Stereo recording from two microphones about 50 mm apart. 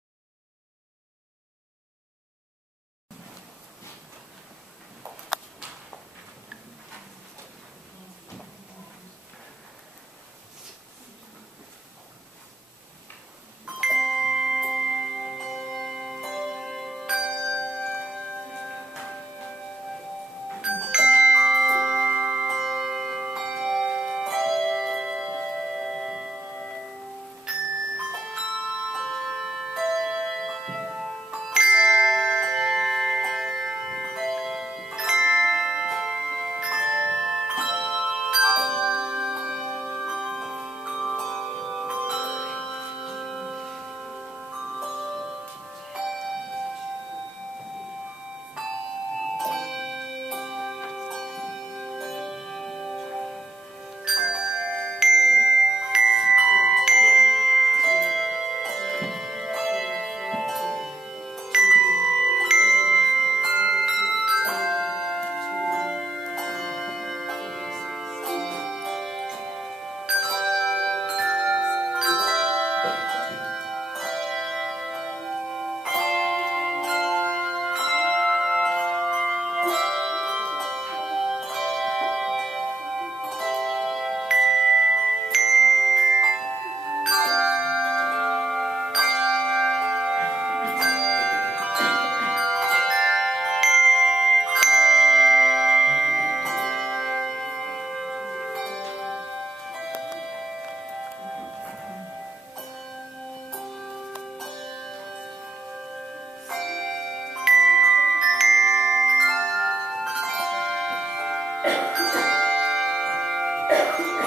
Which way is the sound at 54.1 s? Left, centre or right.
Centre.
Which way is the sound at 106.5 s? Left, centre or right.
Centre.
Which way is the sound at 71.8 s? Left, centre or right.
Centre.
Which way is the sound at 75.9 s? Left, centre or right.
Centre.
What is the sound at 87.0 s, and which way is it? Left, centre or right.
Music, centre.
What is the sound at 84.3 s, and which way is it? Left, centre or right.
Glockenspiel, centre.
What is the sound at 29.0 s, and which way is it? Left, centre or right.
Music, centre.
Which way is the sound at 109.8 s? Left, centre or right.
Centre.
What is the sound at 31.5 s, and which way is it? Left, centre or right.
Music, centre.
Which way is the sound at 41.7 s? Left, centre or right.
Centre.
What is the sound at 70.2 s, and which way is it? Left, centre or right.
Music, centre.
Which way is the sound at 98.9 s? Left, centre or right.
Centre.